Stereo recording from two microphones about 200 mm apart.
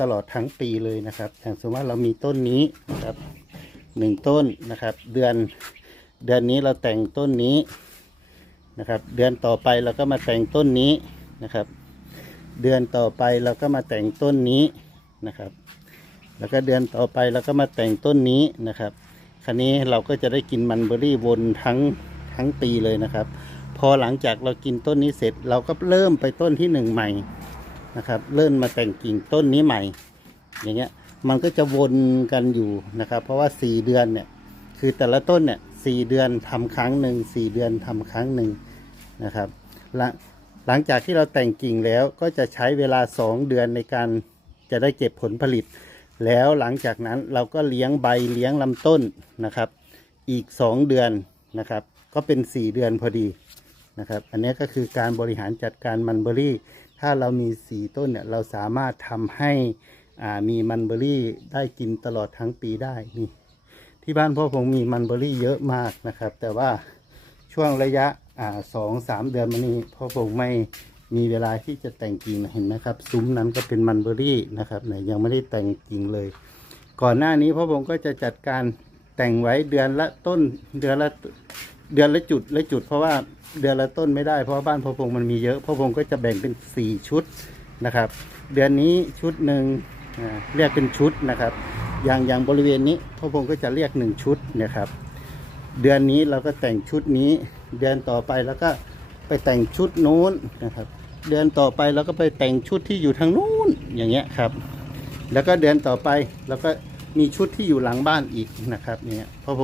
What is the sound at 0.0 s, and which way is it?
Speech, 10° left (ahead or behind).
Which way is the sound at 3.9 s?
Centre (ahead or behind).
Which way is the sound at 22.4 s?
10° left (ahead or behind).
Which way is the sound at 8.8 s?
10° left (ahead or behind).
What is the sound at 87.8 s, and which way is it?
Speech, 10° left (ahead or behind).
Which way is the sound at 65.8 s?
15° left (ahead or behind).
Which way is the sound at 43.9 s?
10° left (ahead or behind).